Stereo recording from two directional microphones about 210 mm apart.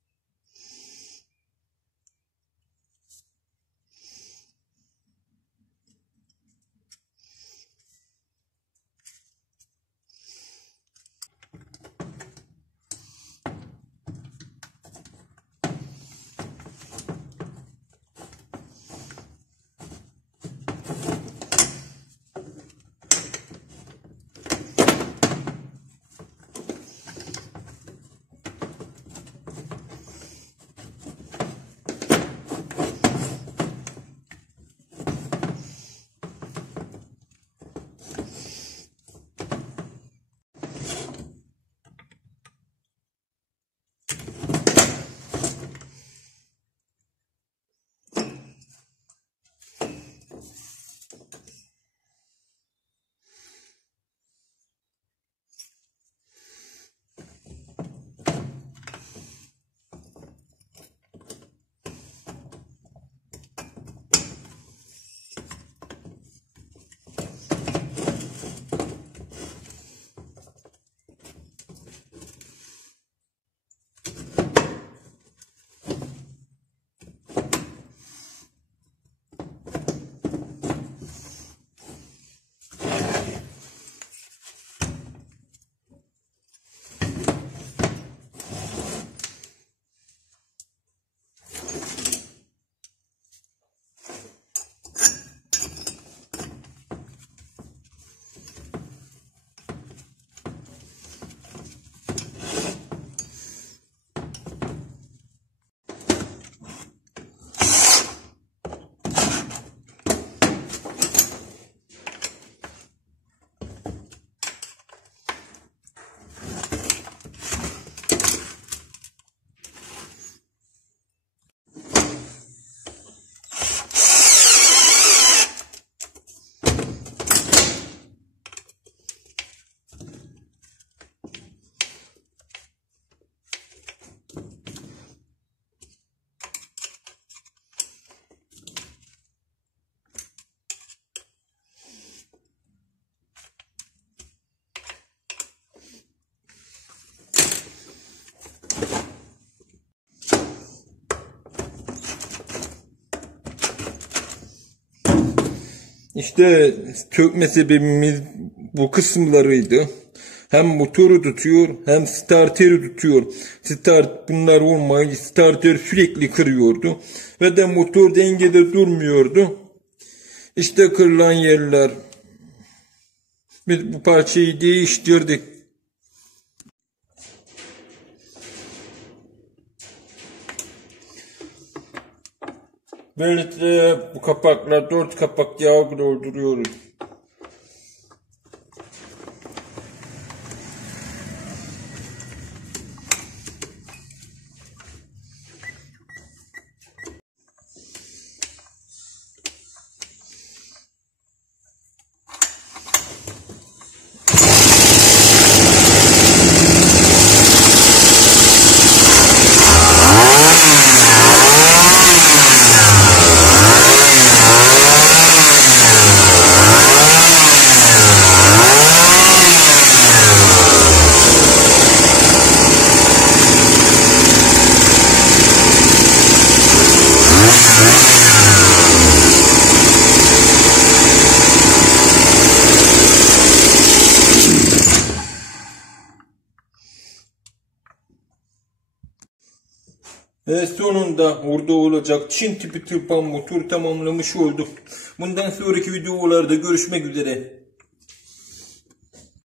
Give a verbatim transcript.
İşte sökme sebebimiz bu kısımlarıydı. Hem motoru tutuyor hem starteri tutuyor. Start bunlar olmayınca starter sürekli kırıyordu. Ve de motor dengede durmuyordu. İşte kırılan yerler. Biz bu parçayı değiştirdik. Böylelikle bu kapaklar dört kapak yağ dolduruyoruz. Ve sonunda orada olacak Çin tipi tırpan motor tamamlamış olduk. Bundan sonraki videolarda görüşmek üzere.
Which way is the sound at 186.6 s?
Centre (ahead or behind).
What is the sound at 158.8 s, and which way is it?
A man's voice, 55° right (ahead or behind).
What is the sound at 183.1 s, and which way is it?
Speech, 40° right (ahead or behind).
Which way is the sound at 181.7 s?
5° right (ahead or behind).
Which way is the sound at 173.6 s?
55° right (ahead or behind).